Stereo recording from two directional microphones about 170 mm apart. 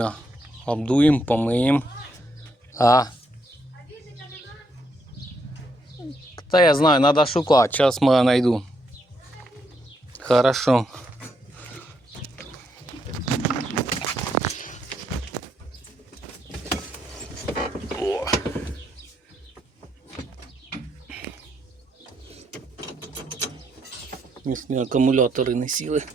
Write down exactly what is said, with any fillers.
Обдуємо, помиємо. А? Та я знаю, треба шукати, зараз я знайду. Хорошо. О. Місні акумулятори не сіли.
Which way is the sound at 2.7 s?
20° left (ahead or behind).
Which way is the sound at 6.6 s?
25° left (ahead or behind).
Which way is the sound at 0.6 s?
5° left (ahead or behind).